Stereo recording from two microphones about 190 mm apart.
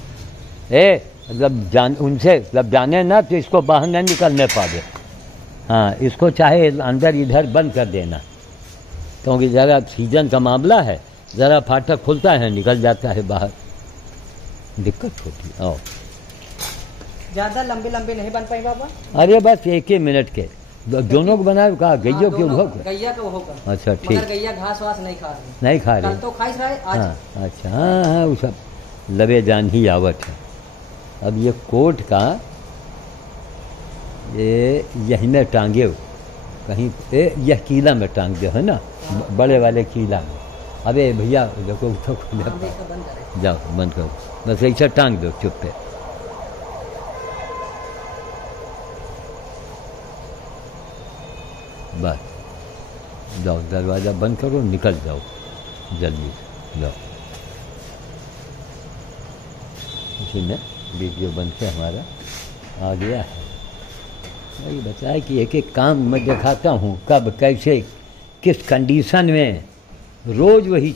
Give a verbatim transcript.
ए मतलब जान उनसे मतलब जाने ना तो इसको बाहर न निकलने पावे। हाँ, इसको चाहे अंदर इधर बंद कर देना, क्योंकि ज़रा सीजन का मामला है, ज़रा फाटक खुलता है निकल जाता है बाहर, दिक्कत होती है। और ज़्यादा लंबे लंबे नहीं बन पाए बाबा? अरे बस एक ही मिनट के दोनों को बनाए। कहा गैया के होगा? गैया का होगा। अच्छा ठीक। गैया घास वास नहीं खा रही? नहीं खा रही। तो खाई रहा आज। हाँ अच्छा। हाँ हाँ वो सब लबे जान ही आवत है। अब ये कोट का ये यही में टांगे कहीं ए, यह कीला में टांग दे है ना, बड़े वाले कीला में। अबे भैया देखो तो जाओ बंद करो, बस ऐसा टांग दो चुप पे। बस जाओ दरवाज़ा बंद करो, निकल जाओ जल्दी जाओ। इसी में वीडियो बन के हमारा आ गया है। वही बताया कि एक एक काम मैं दिखाता हूँ, कब कैसे किस कंडीशन में, रोज़ वही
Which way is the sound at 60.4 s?
25° left (ahead or behind).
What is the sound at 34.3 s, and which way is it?
Speech, 45° left (ahead or behind).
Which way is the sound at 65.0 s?
40° left (ahead or behind).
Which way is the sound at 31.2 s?
35° left (ahead or behind).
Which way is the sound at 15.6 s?
25° left (ahead or behind).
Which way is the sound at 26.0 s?
20° left (ahead or behind).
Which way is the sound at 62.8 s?
45° left (ahead or behind).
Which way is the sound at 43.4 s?
55° left (ahead or behind).